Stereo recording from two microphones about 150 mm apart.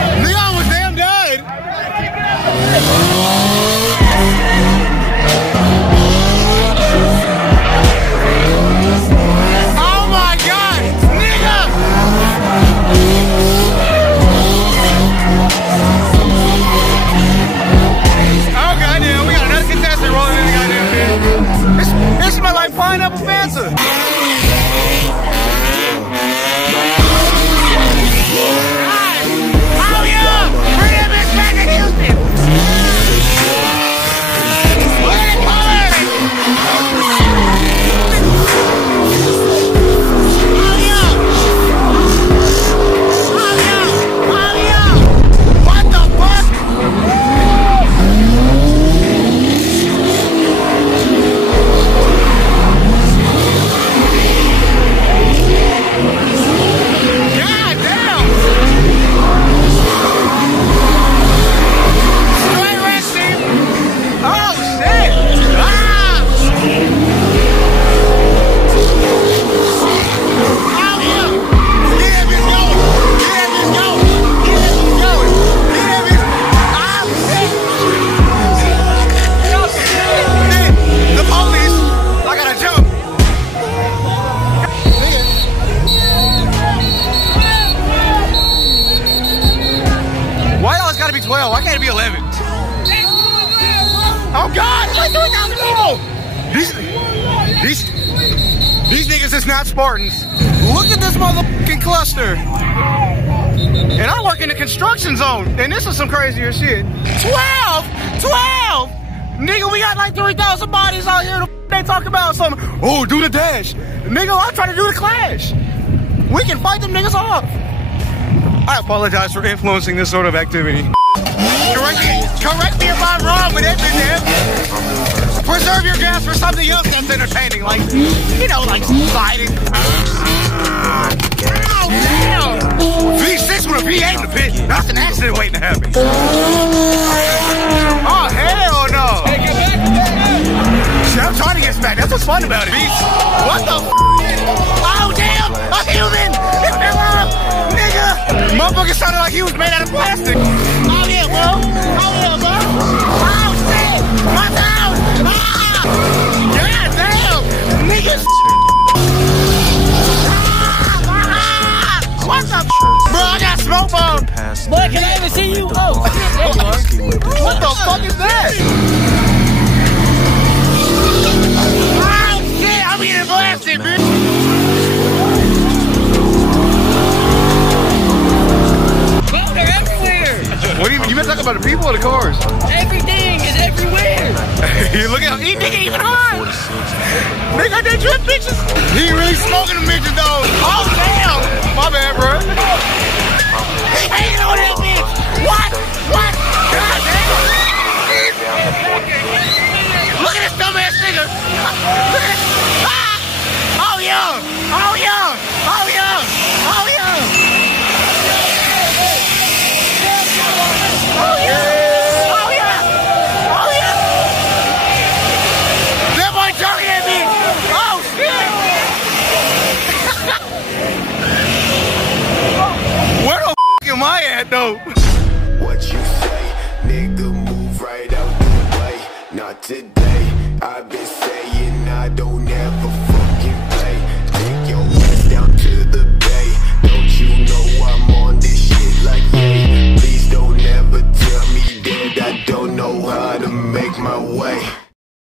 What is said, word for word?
Leon was damn good. Oh my God, nigga! Oh goddamn, we got another contestant rolling in the goddamn thing. This, this smell like pineapple Fanta. Why can't it be eleven? Oh God, it's like three thousand people! These, these, these niggas is not Spartans. Look at this motherfucking cluster. And I work in the construction zone, and this is some crazier shit. twelve! twelve! Nigga, we got like three thousand bodies out here. They talk about some, oh, do the dash. Nigga, I'm trying to do the clash. We can fight them niggas off. I apologize for influencing this sort of activity. Correct me, correct me if I'm wrong with it, man. Preserve your gas for something else that's entertaining, like, you know, like sliding. Oh, damn! V six with a V eight in the pit. That's an accident waiting to happen. Oh, hell no! Hey, get back, get back. Shit, I'm trying to get back. That's what's fun about it. What the f? Oh, damn! A human! It fell off! Nigga! Motherfucker sounded like he was made out of plastic. Oh, yeah, bro. Oh, yeah, bro. Oh, shit. My town. Ah. God damn. Niggas. Ah. What the f? Bro, I got smoke bomb. Boy, can I even see you? Oh, there you are. What the fuck is that? Oh, shit. I'm getting blasted, bitch. What do you, you been talking about the people or the cars? Everything is everywhere. Look at him, he nigga even hot. They got that drip bitches. He really smoking them bitches though. Oh damn. My bad, bro. He hating on that bitch. What? What? God damn. Look at this dumbass nigga. Look at this. Ah. Oh yeah. Oh yeah. Oh yeah. Oh yeah. Oh yeah! Oh yeah! Oh yeah! That boy talking at me! Oh shit! Where the f am I at though? What you say, nigga? Move right out the way. Not today. I've been saying I don't ever fucking play. Take your ass down to the bay. Don't you know I'm on this shit like yeah? Please don't ever tell me that I don't know how to make my way.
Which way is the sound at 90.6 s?
15° left (ahead or behind).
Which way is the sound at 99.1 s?
35° left (ahead or behind).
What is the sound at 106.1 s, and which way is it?
Speech, 20° left (ahead or behind).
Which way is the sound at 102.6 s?
35° right (ahead or behind).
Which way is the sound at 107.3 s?
10° left (ahead or behind).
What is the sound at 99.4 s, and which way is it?
Speech, 20° left (ahead or behind).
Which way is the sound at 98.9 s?
50° left (ahead or behind).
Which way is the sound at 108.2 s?
10° left (ahead or behind).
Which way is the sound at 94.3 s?
30° left (ahead or behind).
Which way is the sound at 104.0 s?
10° left (ahead or behind).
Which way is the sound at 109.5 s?
15° left (ahead or behind).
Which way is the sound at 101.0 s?
10° left (ahead or behind).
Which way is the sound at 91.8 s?
5° left (ahead or behind).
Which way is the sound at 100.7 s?
10° right (ahead or behind).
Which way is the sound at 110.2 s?
35° left (ahead or behind).